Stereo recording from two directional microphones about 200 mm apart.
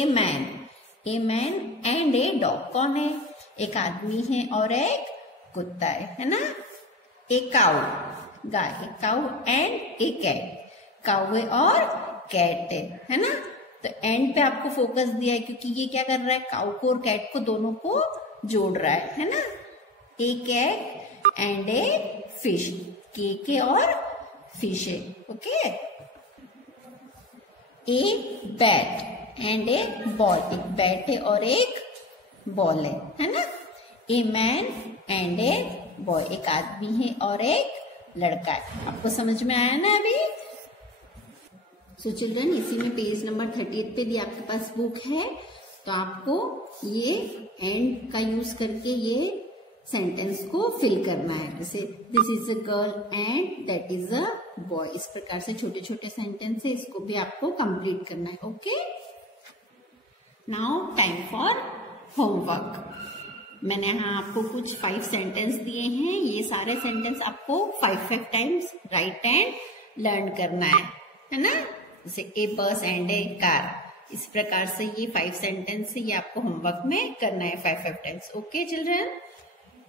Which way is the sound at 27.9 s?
25° left (ahead or behind).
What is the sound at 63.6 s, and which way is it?
A woman's voice, 30° left (ahead or behind).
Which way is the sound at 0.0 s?
30° left (ahead or behind).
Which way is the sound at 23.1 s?
35° left (ahead or behind).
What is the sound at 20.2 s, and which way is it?
Speech, 35° left (ahead or behind).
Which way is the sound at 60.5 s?
35° left (ahead or behind).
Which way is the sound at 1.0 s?
30° left (ahead or behind).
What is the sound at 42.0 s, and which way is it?
A woman's voice, 25° left (ahead or behind).